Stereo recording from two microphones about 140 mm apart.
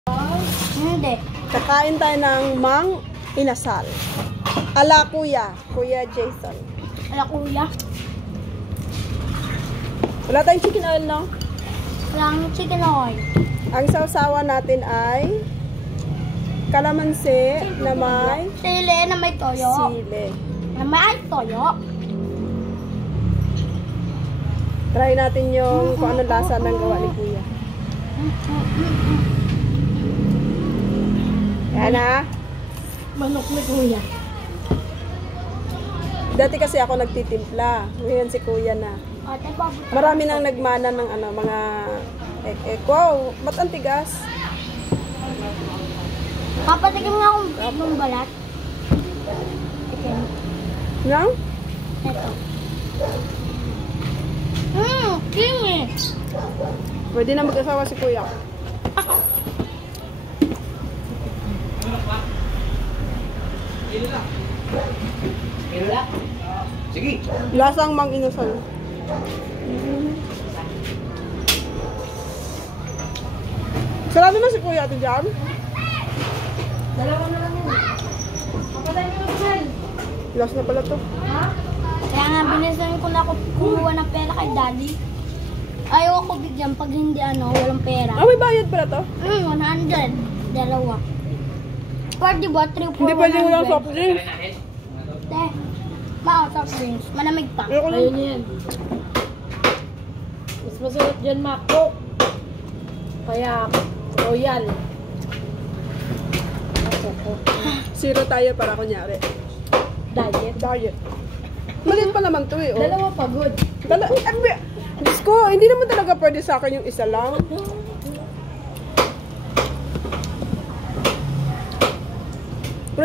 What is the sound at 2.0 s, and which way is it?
A woman's voice, 20° right (ahead or behind).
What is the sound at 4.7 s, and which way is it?
A woman's voice, 25° right (ahead or behind).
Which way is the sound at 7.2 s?
30° right (ahead or behind).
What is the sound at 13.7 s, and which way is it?
A woman's voice, 15° right (ahead or behind).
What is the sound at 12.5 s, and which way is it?
A woman's voice, 25° right (ahead or behind).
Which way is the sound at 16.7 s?
20° right (ahead or behind).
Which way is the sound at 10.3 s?
15° right (ahead or behind).